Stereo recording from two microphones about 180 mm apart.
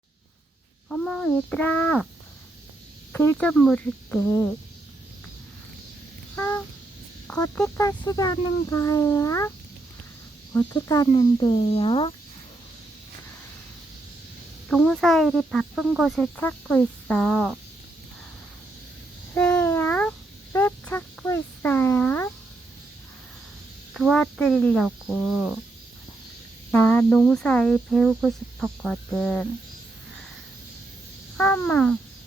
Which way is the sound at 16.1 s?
5° left (ahead or behind).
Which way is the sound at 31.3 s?
10° left (ahead or behind).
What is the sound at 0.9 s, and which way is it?
Speech, 5° left (ahead or behind).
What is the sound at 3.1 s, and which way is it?
Speech, 10° left (ahead or behind).